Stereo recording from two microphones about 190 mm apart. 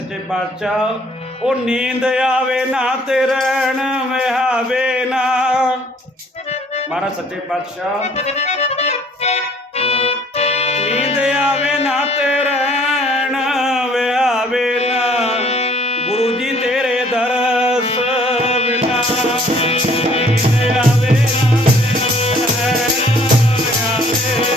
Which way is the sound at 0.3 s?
5° right (ahead or behind).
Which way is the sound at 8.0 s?
35° left (ahead or behind).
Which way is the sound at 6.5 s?
35° left (ahead or behind).